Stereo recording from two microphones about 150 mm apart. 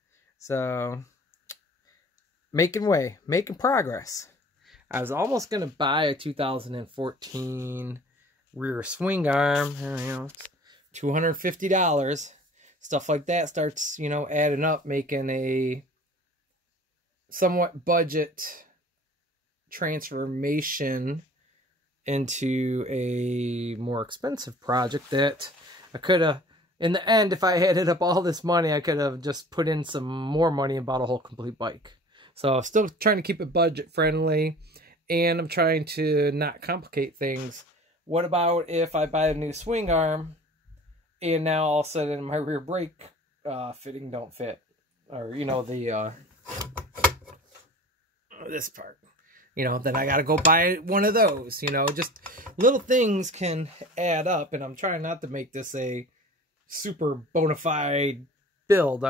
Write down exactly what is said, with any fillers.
So, making way, making progress. I was almost going to buy a two thousand fourteen rear swing arm. You know, it's two hundred fifty dollars. Stuff like that starts, you know, adding up, making a somewhat budget transformation into a more expensive project that I could have, in the end, if I added up all this money, I could have just put in some more money and bought a whole complete bike. So I'm still trying to keep it budget friendly, and I'm trying to not complicate things. What about if I buy a new swing arm and now all of a sudden my rear brake uh, fitting don't fit? Or, you know, the, uh, this part. You know, then I got to go buy one of those. You know, just little things can add up, and I'm trying not to make this a super bona fide build.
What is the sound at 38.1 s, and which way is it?
Speech, 40° right (ahead or behind).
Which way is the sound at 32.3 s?
45° right (ahead or behind).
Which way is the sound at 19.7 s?
70° right (ahead or behind).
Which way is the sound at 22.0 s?
50° right (ahead or behind).